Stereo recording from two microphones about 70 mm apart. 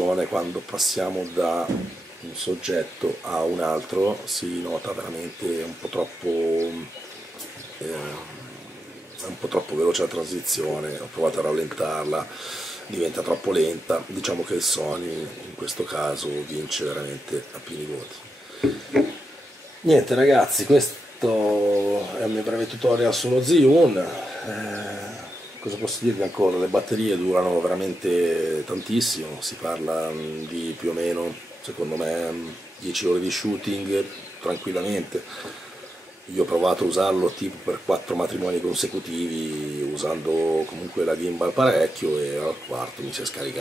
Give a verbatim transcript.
Quando passiamo da un soggetto a un altro si nota veramente un po' troppo eh, un po' troppo veloce la transizione, ho provato a rallentarla, diventa troppo lenta. Diciamo che il Sony in questo caso vince veramente a pieni voti. Niente ragazzi, questo è un mio breve tutorial sullo Zhiyun. eh, Cosa posso dirvi ancora? Le batterie durano veramente tantissimo, si parla di più o meno, secondo me, dieci ore di shooting tranquillamente. Io ho provato a usarlo tipo per quattro matrimoni consecutivi, usando comunque la gimbal parecchio, e al quarto mi si è scaricato.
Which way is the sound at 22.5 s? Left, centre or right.
Centre.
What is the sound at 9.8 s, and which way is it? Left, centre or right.
Speech, centre.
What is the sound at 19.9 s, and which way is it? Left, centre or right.
Speech, centre.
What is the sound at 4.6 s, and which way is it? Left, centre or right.
Speech, centre.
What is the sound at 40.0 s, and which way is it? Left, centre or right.
Speech, centre.